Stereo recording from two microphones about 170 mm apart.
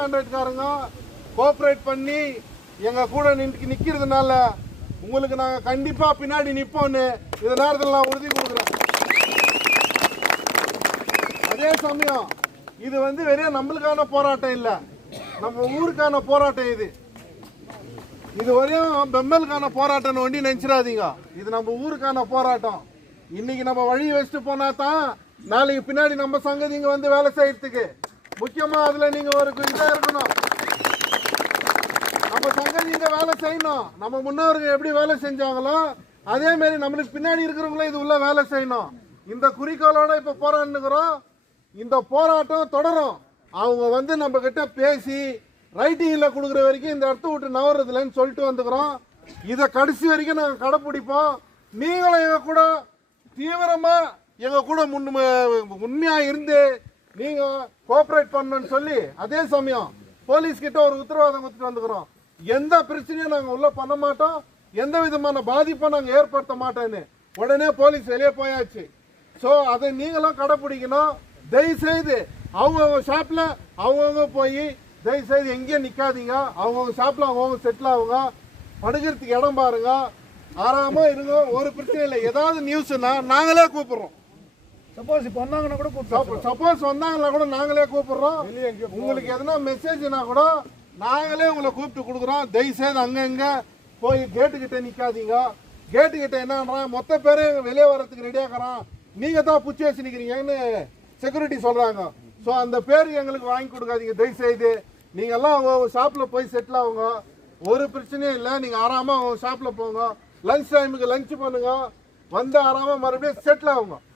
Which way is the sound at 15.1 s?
70° left (ahead or behind).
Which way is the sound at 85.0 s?
10° left (ahead or behind).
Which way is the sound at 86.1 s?
5° right (ahead or behind).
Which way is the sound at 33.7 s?
5° right (ahead or behind).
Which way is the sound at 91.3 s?
5° right (ahead or behind).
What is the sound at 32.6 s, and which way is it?
Speech, 40° left (ahead or behind).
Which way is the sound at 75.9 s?
15° right (ahead or behind).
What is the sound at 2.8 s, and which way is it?
Speech, 10° right (ahead or behind).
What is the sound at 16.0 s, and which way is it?
Speech, 10° left (ahead or behind).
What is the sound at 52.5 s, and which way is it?
A man's voice, 5° right (ahead or behind).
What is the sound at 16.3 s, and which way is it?
Speech, 5° right (ahead or behind).